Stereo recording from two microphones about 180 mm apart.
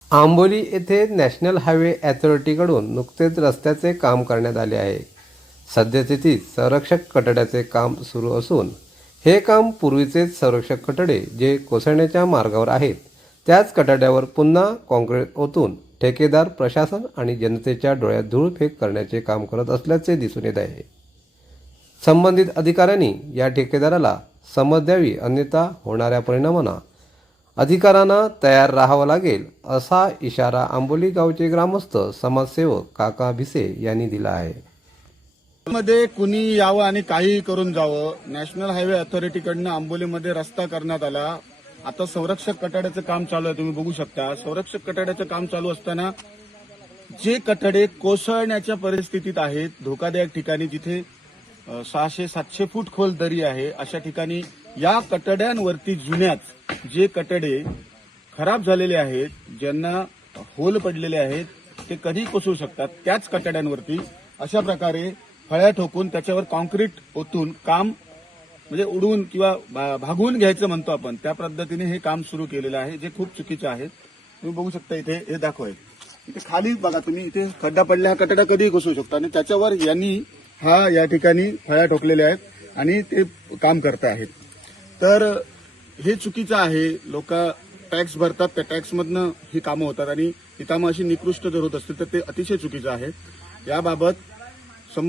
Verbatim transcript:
आंबोली येथे national highway अथॉरिटीकडून नुकतेच रस्त्याचे काम करण्यात आले आहे। सद्यस्थितीत संरक्षक कठड्याचे काम सुरू असून हे काम पूर्वीचेच संरक्षक कठडे जे कोसळण्याच्या मार्गावर आहेत त्याच कठड्यावर पुन्हा काँक्रीट ओतून ठेकेदार, प्रशासन आणि जनतेच्या डोळ्यात धूळफेक करण्याचे काम करत असल्याचे दिसून येत आहे। संबंधित अधिकाऱ्यांनी या ठेकेदाराला समज द्यावी, अन्यथा होणाऱ्या परिणामांना अधिकाऱ्यांना तयार राहावं लागेल, असा इशारा आंबोली गावचे ग्रामस्थ समाजसेवक काका भिसे यांनी दिला आहे। मध्ये कुणी यावं आणि काही करून जावं, नॅशनल हायवे अथॉरिटीकडनं आंबोलीमध्ये रस्ता करण्यात आला। आता संरक्षक कठड्याचं काम चालू आहे, तुम्ही बघू शकता। संरक्षक कठड्याचं काम चालू असताना जे कठडे कोसळण्याच्या परिस्थितीत आहेत, धोकादायक ठिकाणी जिथे सहाशे सातशे फूट खोल दरी आहे, अशा ठिकाणी या कठड्यांवरती जुन्याच जे कठडे खराब झालेले आहेत, ज्यांना होल पडलेले आहेत, ते कधी कोसळू शकतात, त्याच कठड्यांवरती अशा प्रकारे फळ्या ठोकून त्याच्यावर कॉन्क्रीट ओतून काम म्हणजे उडवून किंवा भागवून घ्यायचं म्हणतो आपण, त्या पद्धतीने हे काम सुरू केलेलं आहे, जे खूप चुकीचं आहे। तुम्ही बघू शकता इथे हे दाखवाय, इथे खाली बघा तुम्ही, इथे खड्डा पडला, हा कठडा कधीही कोसळू शकतो आणि त्याच्यावर यांनी हा या ठिकाणी फळ्या ठोकलेल्या आहेत आणि ते काम करत आहेत। तर हे चुकीचं आहे। लोक टॅक्स भरतात, त्या टॅक्समधनं ही कामं होतात आणि ही कामं अशी निकृष्ट जर होत असतील तर ते अतिशय चुकीचं आहे। याबाबत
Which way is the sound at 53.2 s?
10° left (ahead or behind).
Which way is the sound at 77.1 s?
65° left (ahead or behind).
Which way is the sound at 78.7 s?
30° left (ahead or behind).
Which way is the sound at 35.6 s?
Centre (ahead or behind).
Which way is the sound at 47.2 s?
Centre (ahead or behind).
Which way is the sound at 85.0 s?
15° left (ahead or behind).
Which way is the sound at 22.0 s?
Centre (ahead or behind).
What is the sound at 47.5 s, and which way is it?
Speech, 5° left (ahead or behind).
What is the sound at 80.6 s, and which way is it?
A man's voice, 55° left (ahead or behind).